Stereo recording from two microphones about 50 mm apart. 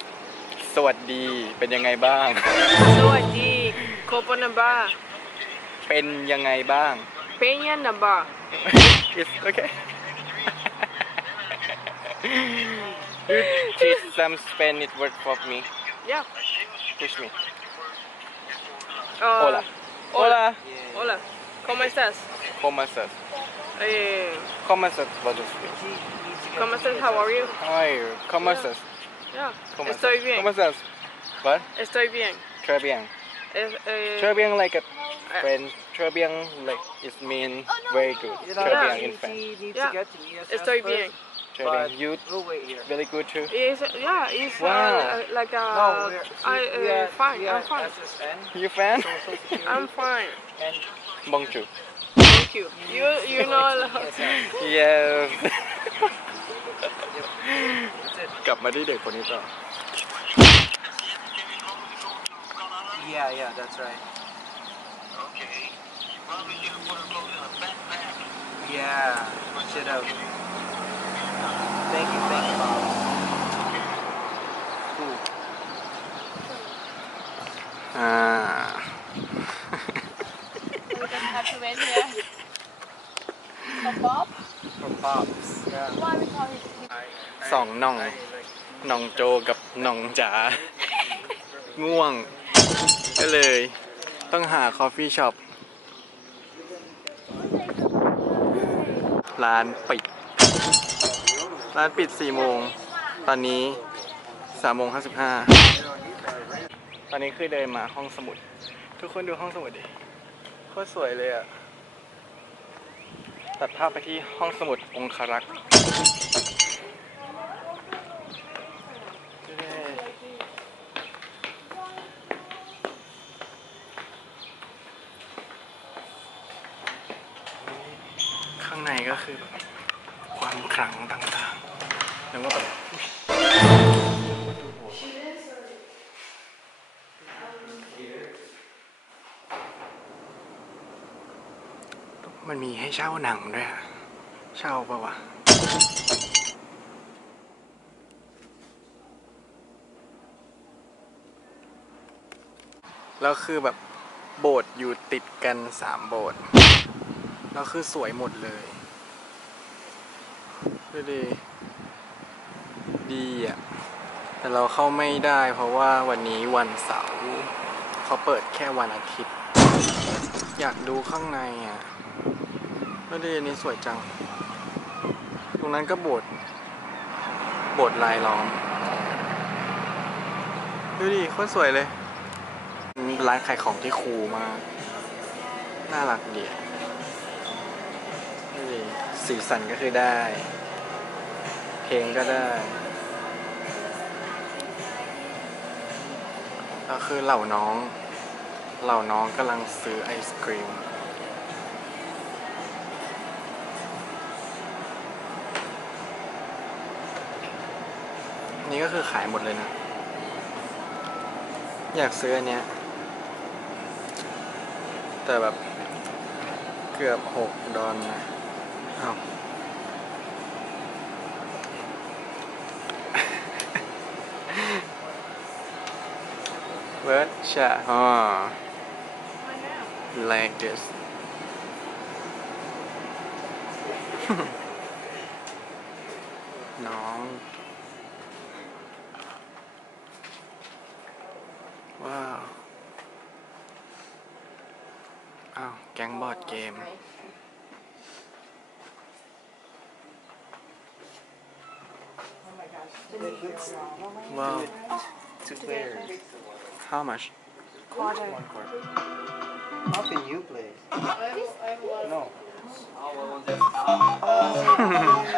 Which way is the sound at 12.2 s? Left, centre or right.
Left.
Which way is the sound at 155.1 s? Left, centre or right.
Centre.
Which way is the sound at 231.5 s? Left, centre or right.
Right.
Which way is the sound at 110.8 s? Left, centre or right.
Right.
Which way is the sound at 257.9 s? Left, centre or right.
Right.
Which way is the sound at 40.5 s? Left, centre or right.
Right.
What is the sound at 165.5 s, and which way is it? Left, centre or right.
Speech, right.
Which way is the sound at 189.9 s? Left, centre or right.
Centre.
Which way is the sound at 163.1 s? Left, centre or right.
Centre.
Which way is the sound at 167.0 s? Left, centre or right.
Right.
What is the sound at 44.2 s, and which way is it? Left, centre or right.
Speech, right.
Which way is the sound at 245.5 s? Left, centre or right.
Centre.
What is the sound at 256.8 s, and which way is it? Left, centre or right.
Speech, centre.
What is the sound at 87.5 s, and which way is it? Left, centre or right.
Speech, centre.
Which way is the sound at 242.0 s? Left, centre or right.
Centre.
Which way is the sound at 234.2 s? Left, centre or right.
Centre.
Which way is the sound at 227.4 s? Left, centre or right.
Right.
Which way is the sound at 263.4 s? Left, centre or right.
Centre.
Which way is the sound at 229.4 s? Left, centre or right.
Right.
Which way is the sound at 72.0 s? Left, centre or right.
Right.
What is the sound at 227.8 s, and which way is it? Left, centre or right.
Speech, centre.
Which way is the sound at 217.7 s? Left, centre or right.
Centre.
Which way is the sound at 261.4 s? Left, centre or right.
Centre.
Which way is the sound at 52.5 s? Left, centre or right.
Right.